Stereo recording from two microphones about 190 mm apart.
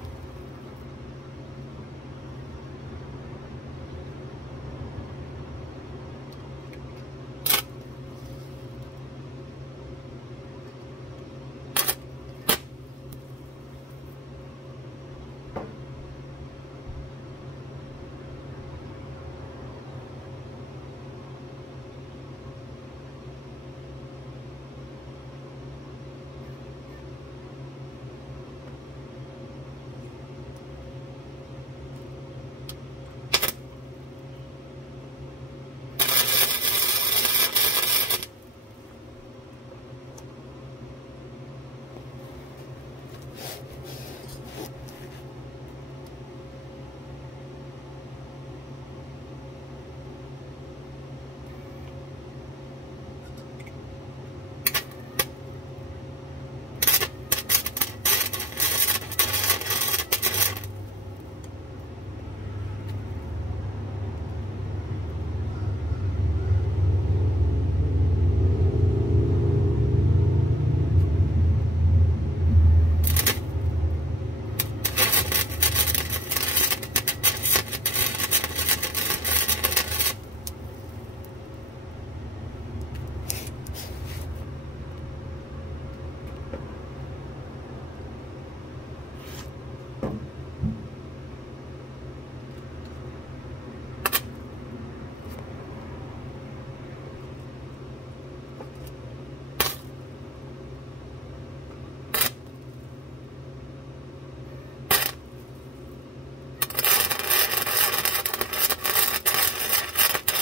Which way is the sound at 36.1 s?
25° right (ahead or behind).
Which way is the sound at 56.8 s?
15° right (ahead or behind).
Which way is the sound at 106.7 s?
5° right (ahead or behind).